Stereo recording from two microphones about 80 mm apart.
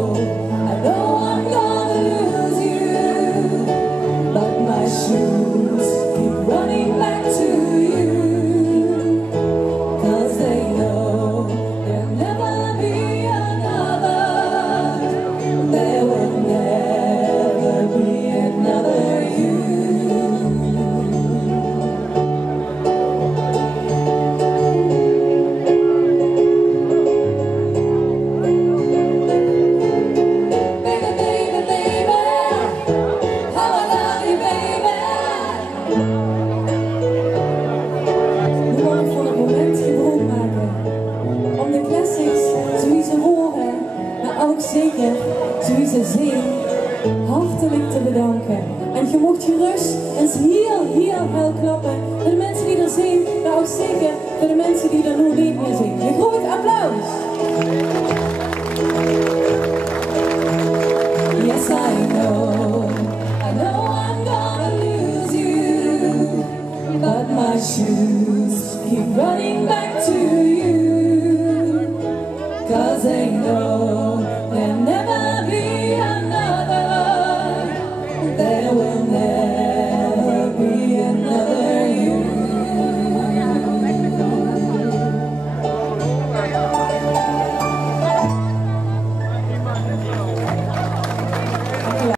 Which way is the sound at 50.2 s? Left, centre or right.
Centre.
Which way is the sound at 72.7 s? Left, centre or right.
Centre.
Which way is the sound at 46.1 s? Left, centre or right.
Centre.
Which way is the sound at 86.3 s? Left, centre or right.
Centre.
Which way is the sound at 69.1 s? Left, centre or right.
Centre.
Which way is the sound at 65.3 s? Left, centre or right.
Centre.